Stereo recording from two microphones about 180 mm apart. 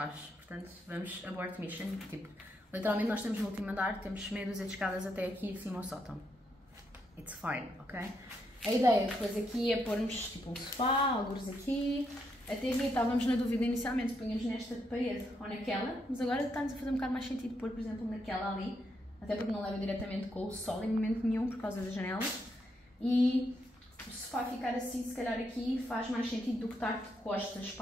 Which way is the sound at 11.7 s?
10° left (ahead or behind).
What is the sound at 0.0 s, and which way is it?
Speech, 10° right (ahead or behind).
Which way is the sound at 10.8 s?
30° left (ahead or behind).